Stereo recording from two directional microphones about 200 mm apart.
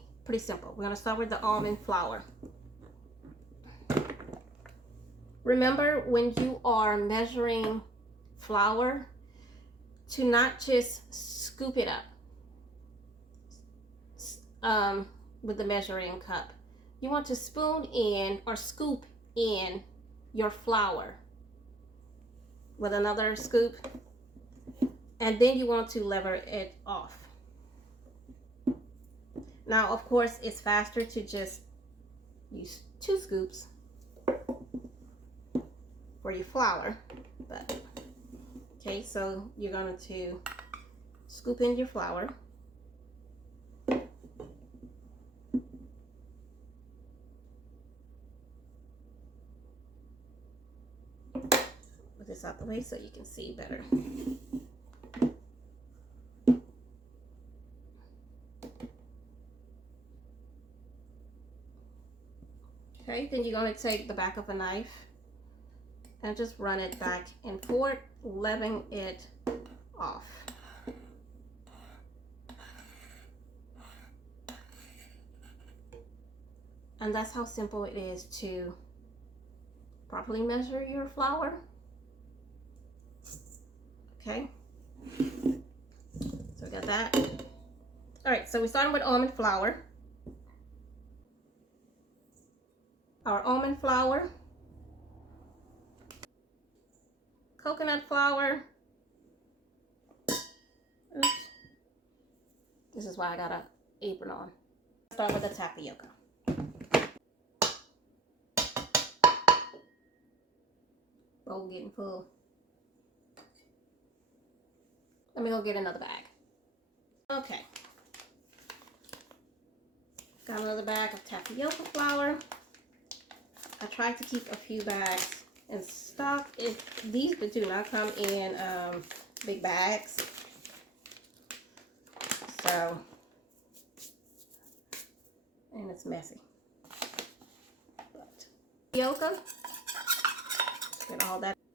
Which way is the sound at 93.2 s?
20° left (ahead or behind).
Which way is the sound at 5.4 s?
15° left (ahead or behind).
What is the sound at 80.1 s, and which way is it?
A woman's voice, 20° left (ahead or behind).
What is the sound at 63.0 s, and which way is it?
A woman's voice, 15° left (ahead or behind).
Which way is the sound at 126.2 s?
20° left (ahead or behind).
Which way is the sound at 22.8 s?
15° left (ahead or behind).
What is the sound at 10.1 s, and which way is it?
A woman's voice, 20° left (ahead or behind).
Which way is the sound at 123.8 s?
20° left (ahead or behind).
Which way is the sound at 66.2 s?
20° left (ahead or behind).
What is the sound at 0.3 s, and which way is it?
Speech, 15° left (ahead or behind).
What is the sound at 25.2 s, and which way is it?
A woman's voice, 15° left (ahead or behind).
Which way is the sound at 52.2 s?
20° left (ahead or behind).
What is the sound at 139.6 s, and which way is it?
Stir, 15° right (ahead or behind).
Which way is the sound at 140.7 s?
15° right (ahead or behind).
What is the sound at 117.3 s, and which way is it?
A woman's voice, 20° left (ahead or behind).